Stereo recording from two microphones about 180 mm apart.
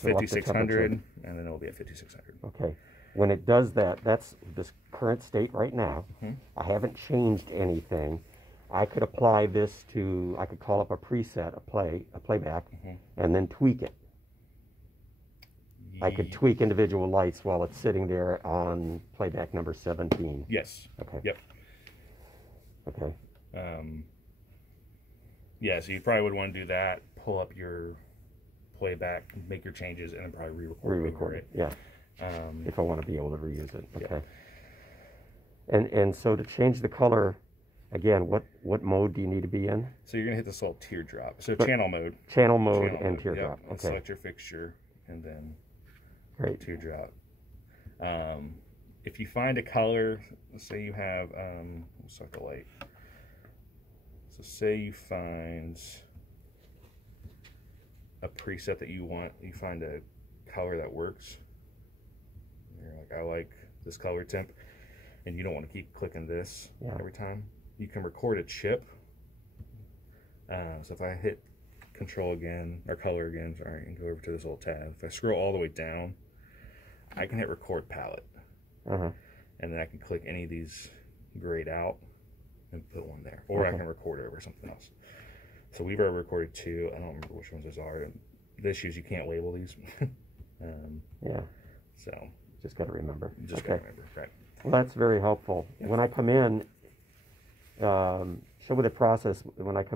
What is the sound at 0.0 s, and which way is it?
Speech, 65° left (ahead or behind).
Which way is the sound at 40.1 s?
60° left (ahead or behind).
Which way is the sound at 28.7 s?
70° left (ahead or behind).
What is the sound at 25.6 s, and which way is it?
Speech, 70° left (ahead or behind).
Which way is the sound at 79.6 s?
60° left (ahead or behind).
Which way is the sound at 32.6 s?
20° right (ahead or behind).